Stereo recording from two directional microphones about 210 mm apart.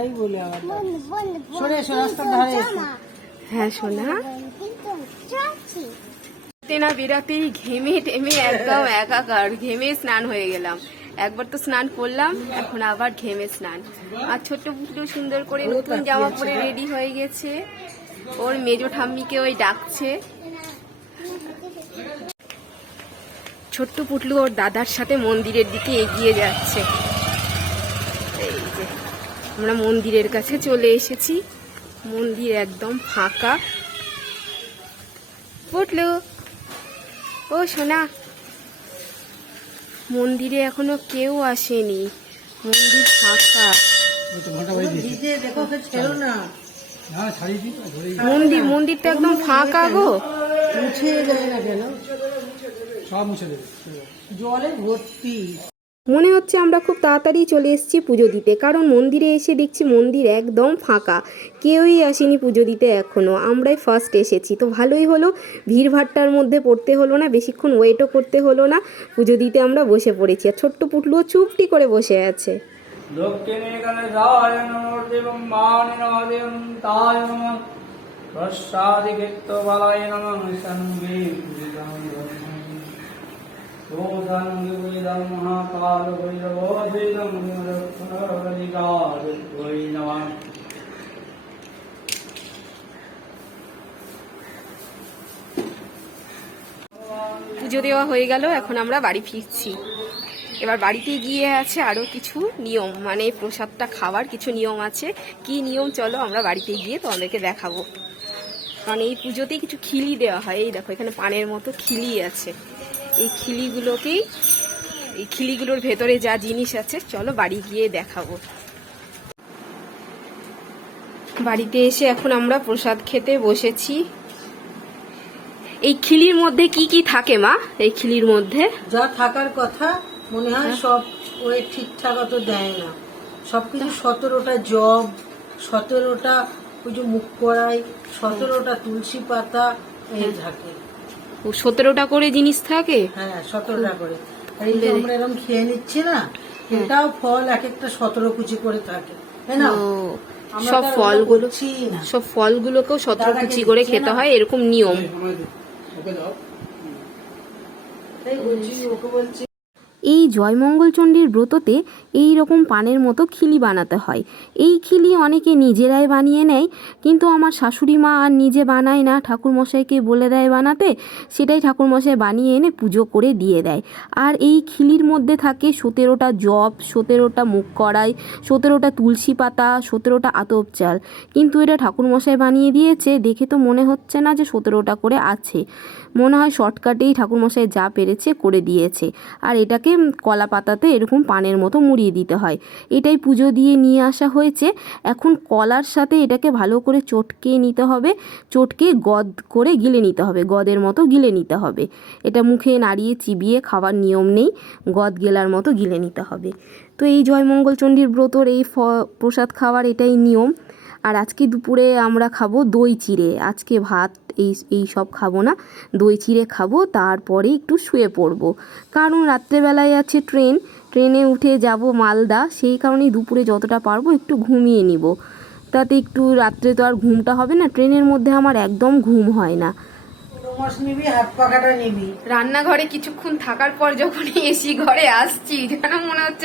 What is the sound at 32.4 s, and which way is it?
Speech, 5° right (ahead or behind).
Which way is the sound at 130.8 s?
5° left (ahead or behind).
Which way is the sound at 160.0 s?
20° right (ahead or behind).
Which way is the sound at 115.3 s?
Centre (ahead or behind).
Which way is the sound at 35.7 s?
Centre (ahead or behind).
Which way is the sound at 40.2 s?
Centre (ahead or behind).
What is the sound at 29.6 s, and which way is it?
Speech, 5° right (ahead or behind).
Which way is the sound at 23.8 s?
10° right (ahead or behind).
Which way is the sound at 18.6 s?
5° right (ahead or behind).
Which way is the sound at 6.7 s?
10° right (ahead or behind).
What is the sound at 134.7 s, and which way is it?
A woman's voice, 10° left (ahead or behind).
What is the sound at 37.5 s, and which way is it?
Speech, centre (ahead or behind).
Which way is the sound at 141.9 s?
5° left (ahead or behind).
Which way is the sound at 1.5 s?
20° left (ahead or behind).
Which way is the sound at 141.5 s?
5° left (ahead or behind).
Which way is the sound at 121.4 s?
Centre (ahead or behind).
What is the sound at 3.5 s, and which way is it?
A woman's voice, 5° left (ahead or behind).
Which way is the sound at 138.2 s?
5° left (ahead or behind).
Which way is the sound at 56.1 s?
15° right (ahead or behind).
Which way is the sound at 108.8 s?
Centre (ahead or behind).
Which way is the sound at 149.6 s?
Centre (ahead or behind).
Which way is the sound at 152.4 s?
15° left (ahead or behind).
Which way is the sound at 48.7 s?
5° right (ahead or behind).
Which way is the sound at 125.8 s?
10° left (ahead or behind).